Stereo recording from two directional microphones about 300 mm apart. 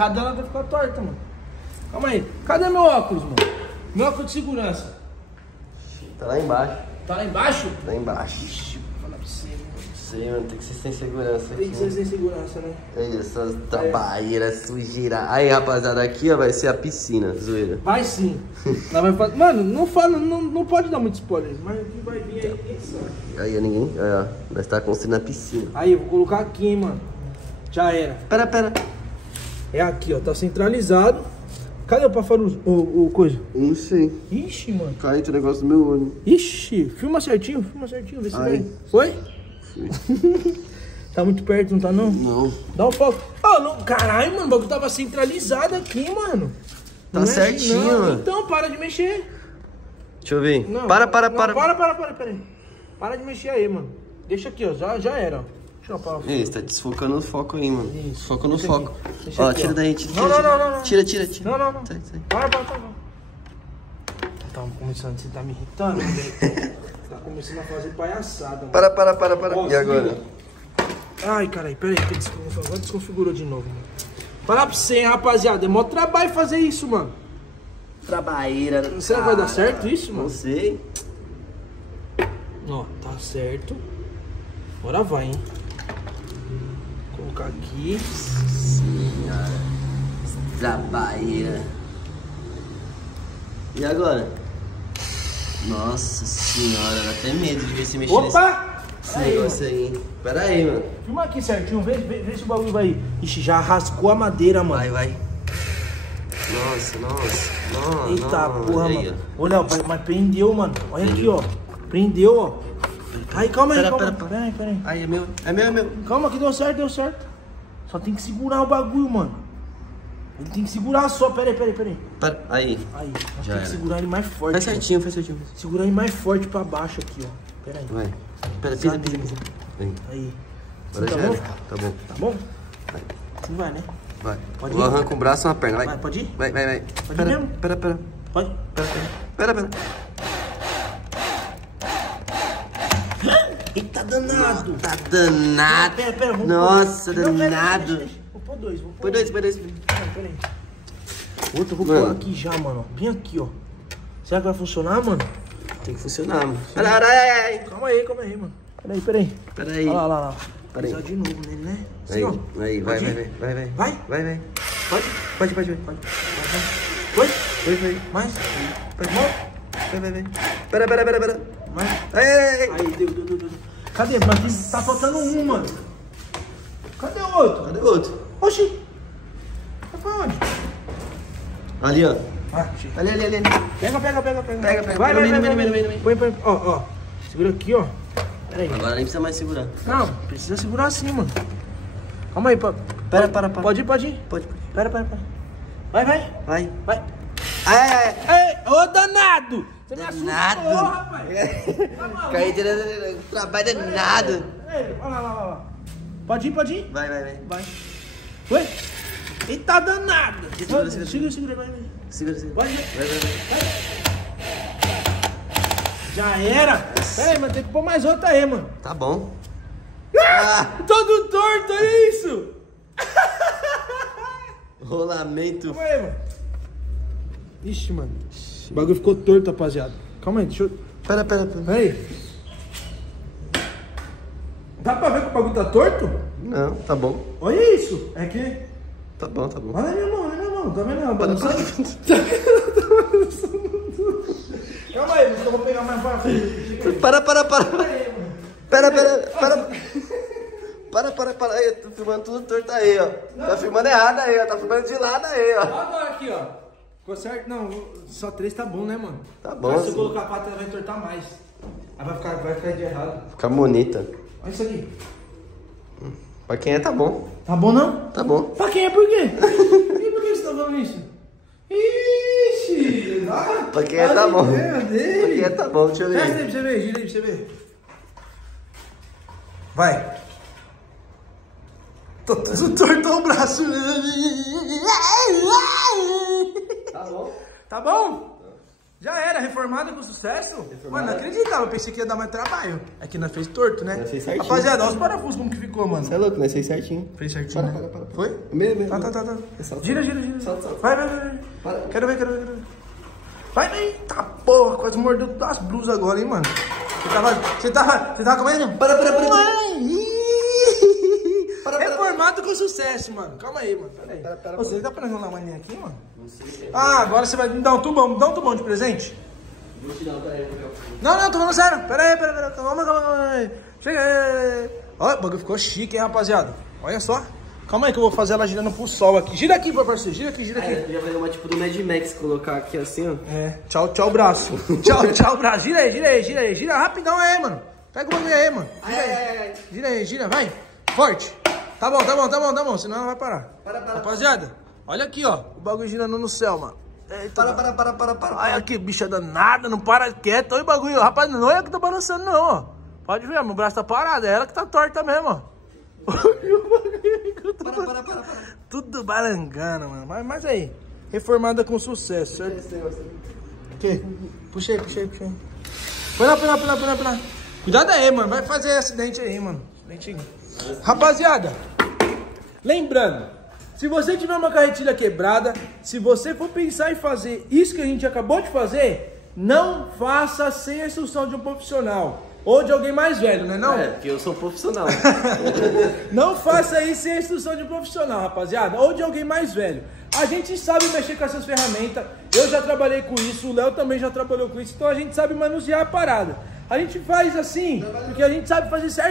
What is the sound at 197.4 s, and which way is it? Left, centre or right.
Speech, centre.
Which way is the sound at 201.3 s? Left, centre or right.
Right.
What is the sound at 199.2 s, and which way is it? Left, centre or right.
Speech, right.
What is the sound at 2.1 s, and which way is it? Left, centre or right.
A man's voice, centre.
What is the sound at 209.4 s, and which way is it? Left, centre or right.
Speech, centre.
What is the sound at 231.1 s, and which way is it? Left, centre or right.
A man's voice, centre.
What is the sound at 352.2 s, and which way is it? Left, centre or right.
A man's voice, centre.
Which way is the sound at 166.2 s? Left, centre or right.
Centre.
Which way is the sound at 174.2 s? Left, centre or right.
Centre.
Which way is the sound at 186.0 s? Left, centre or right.
Centre.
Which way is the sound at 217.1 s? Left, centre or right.
Centre.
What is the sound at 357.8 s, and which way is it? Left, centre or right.
A man's voice, centre.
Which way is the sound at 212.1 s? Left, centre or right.
Centre.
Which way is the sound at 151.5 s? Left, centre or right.
Centre.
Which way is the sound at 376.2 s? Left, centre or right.
Centre.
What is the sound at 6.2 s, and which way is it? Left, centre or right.
A man's voice, centre.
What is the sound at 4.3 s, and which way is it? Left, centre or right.
A man's voice, right.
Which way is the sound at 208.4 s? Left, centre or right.
Centre.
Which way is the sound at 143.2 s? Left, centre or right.
Right.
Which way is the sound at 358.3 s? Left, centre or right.
Centre.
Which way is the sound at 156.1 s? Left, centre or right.
Centre.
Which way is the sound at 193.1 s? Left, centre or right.
Centre.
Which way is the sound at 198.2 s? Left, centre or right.
Centre.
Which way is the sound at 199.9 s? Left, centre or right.
Centre.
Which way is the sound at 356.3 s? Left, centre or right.
Centre.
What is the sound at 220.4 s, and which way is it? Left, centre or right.
A man's voice, centre.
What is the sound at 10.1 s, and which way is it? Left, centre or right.
A man's voice, centre.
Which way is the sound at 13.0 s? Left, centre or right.
Centre.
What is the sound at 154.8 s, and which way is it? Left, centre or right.
A man's voice, centre.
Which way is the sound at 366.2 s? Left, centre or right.
Centre.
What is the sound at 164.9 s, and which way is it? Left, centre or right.
Speech, centre.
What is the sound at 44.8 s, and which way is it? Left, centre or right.
Speech, centre.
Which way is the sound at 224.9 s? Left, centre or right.
Centre.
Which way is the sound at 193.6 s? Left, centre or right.
Centre.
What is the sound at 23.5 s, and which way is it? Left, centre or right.
Speech, centre.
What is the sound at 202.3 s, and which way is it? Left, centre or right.
A man's voice, centre.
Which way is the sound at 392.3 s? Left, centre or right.
Centre.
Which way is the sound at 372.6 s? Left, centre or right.
Right.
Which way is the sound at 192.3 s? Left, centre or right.
Centre.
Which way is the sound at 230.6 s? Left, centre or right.
Centre.